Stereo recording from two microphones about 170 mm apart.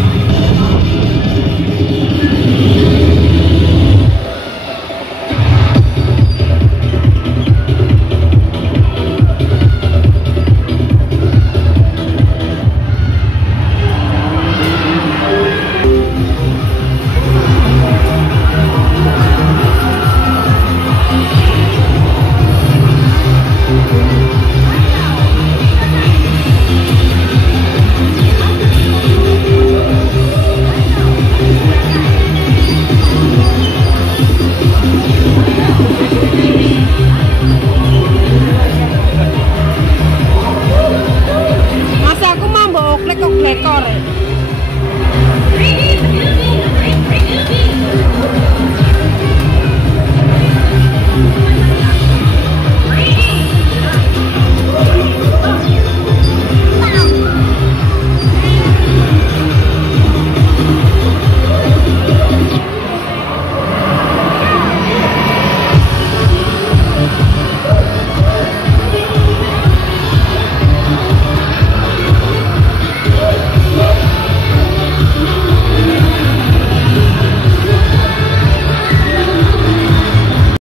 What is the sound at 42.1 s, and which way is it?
Music, 45° right (ahead or behind).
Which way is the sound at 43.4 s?
45° right (ahead or behind).